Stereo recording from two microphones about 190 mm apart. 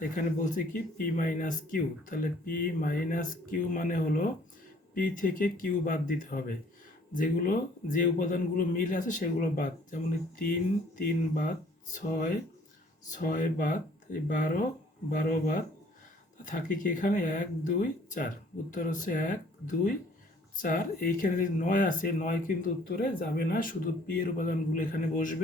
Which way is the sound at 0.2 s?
45° left (ahead or behind).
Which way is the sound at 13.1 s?
45° left (ahead or behind).